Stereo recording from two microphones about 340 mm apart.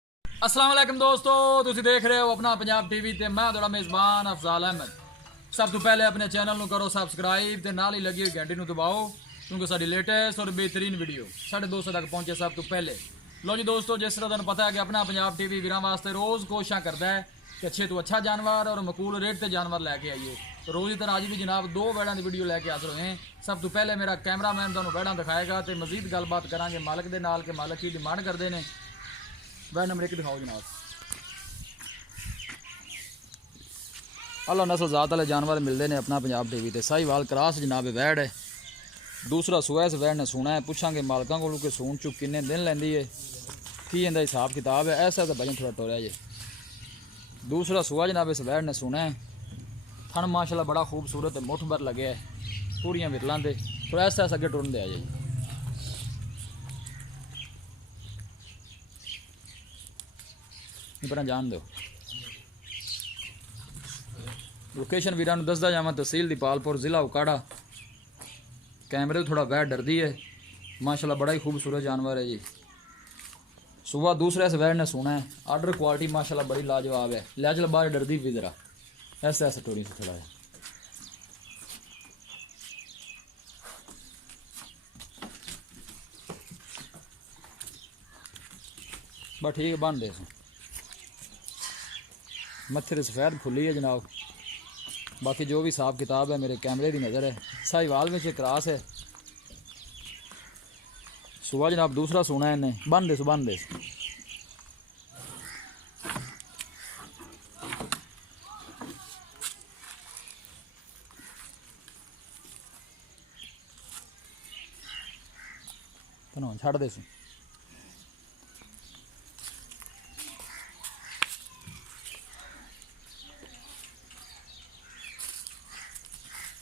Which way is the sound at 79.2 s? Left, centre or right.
Centre.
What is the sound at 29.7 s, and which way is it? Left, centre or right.
A man's voice, centre.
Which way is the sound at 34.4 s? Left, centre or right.
Centre.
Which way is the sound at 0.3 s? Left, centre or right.
Centre.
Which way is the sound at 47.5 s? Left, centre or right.
Centre.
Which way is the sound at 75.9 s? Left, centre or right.
Centre.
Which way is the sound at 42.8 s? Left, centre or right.
Left.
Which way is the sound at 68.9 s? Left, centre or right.
Centre.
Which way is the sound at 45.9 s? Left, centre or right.
Centre.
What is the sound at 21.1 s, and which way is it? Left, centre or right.
Speech, centre.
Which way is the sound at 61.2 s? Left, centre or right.
Centre.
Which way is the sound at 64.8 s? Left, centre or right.
Centre.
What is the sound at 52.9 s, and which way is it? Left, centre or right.
Speech, centre.